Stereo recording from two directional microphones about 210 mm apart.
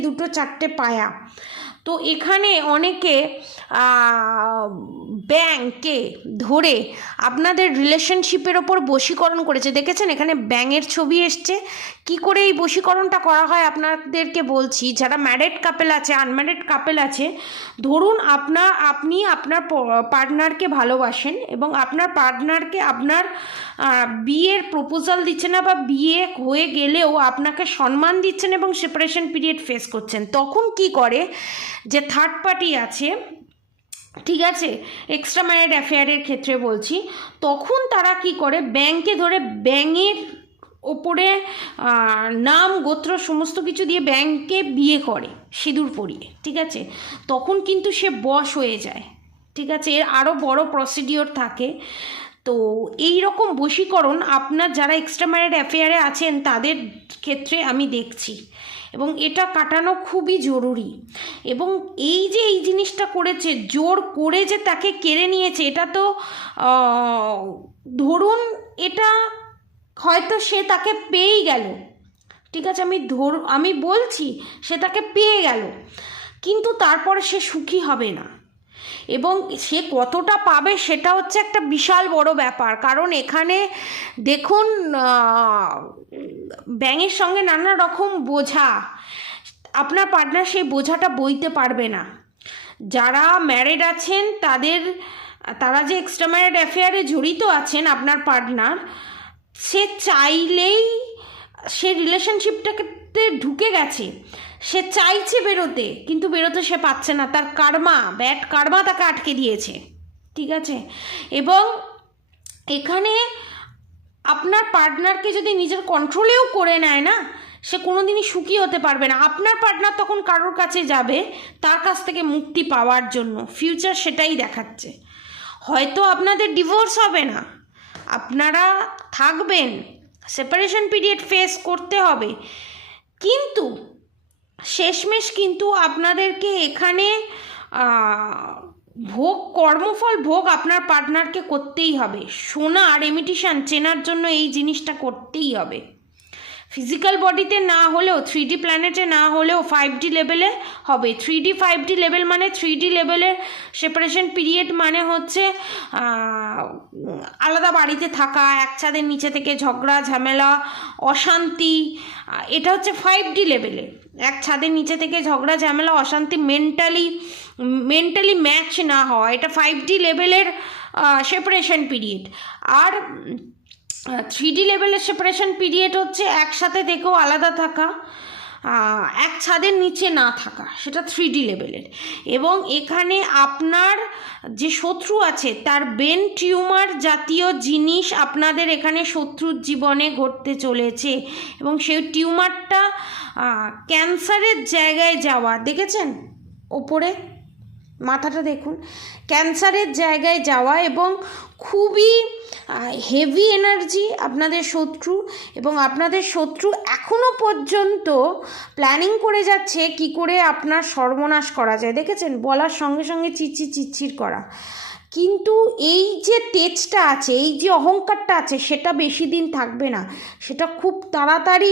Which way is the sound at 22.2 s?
30° right (ahead or behind).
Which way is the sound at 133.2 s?
30° right (ahead or behind).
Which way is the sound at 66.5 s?
25° right (ahead or behind).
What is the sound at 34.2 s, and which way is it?
A woman's voice, 25° right (ahead or behind).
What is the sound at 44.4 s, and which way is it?
A woman's voice, 25° right (ahead or behind).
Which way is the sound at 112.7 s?
25° right (ahead or behind).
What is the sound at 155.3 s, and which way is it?
A woman's voice, 25° right (ahead or behind).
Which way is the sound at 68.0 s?
20° right (ahead or behind).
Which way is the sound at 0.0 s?
15° right (ahead or behind).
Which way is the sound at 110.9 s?
25° right (ahead or behind).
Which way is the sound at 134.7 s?
30° right (ahead or behind).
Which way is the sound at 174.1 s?
25° right (ahead or behind).